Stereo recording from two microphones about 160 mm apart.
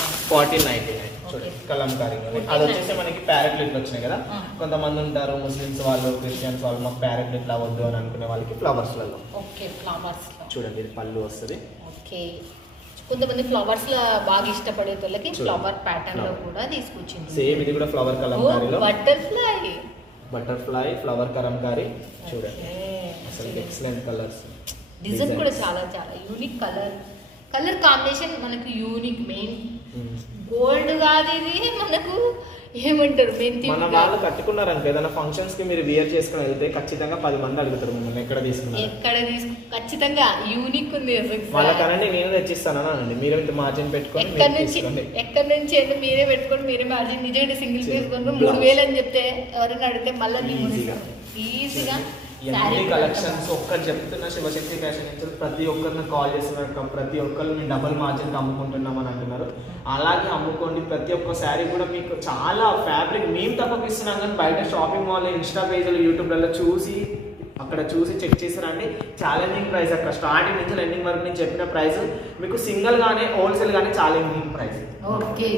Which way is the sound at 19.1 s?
50° right (ahead or behind).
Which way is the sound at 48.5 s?
55° right (ahead or behind).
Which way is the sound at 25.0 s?
45° right (ahead or behind).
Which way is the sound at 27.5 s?
60° right (ahead or behind).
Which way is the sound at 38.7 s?
40° right (ahead or behind).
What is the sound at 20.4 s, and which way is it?
Speech, 30° left (ahead or behind).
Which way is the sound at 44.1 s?
50° right (ahead or behind).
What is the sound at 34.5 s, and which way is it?
Speech, 20° left (ahead or behind).